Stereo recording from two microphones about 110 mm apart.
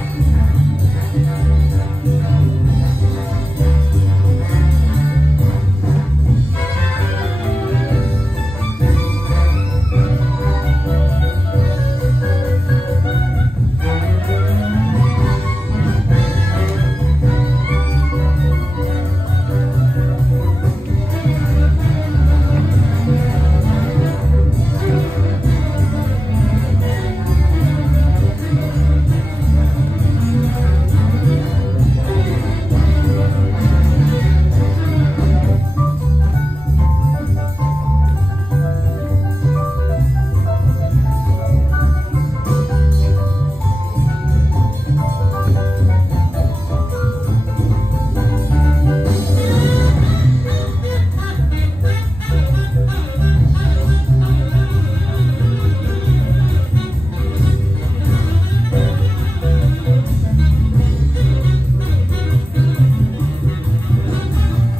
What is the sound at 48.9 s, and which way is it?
Music, 20° left (ahead or behind).